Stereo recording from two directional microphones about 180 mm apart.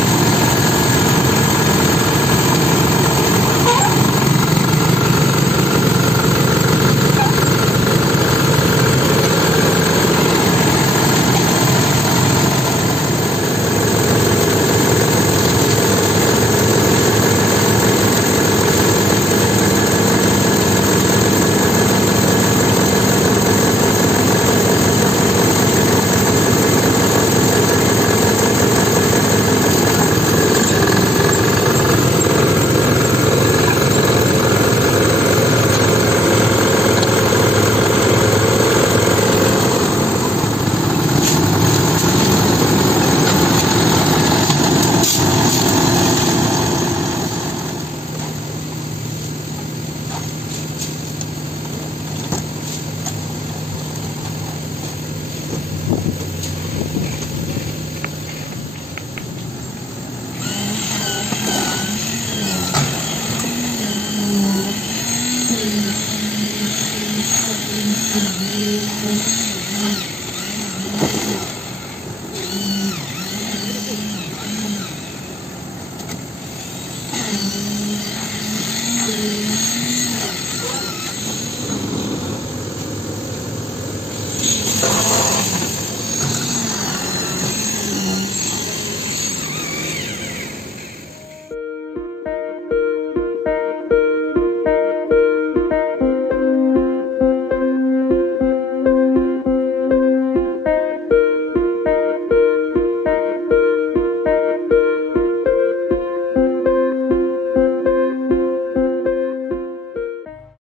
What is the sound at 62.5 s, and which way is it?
Vehicle, centre (ahead or behind).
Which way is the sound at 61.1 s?
Centre (ahead or behind).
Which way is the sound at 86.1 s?
Centre (ahead or behind).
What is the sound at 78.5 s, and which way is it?
Helicopter, centre (ahead or behind).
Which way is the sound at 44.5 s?
15° right (ahead or behind).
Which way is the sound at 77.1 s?
Centre (ahead or behind).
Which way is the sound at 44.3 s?
Centre (ahead or behind).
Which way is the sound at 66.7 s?
Centre (ahead or behind).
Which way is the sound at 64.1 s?
Centre (ahead or behind).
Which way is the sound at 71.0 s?
Centre (ahead or behind).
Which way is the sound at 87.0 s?
15° right (ahead or behind).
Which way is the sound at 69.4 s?
Centre (ahead or behind).